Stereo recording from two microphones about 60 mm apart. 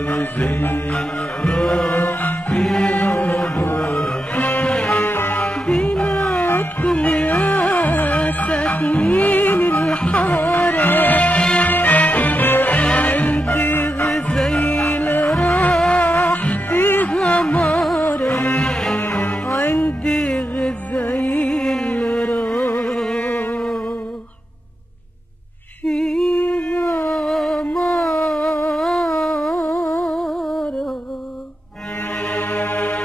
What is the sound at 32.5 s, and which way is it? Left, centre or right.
Music, left.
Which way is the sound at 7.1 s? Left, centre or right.
Centre.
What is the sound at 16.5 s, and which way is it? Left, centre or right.
Music, left.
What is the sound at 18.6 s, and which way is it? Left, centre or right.
Cello, centre.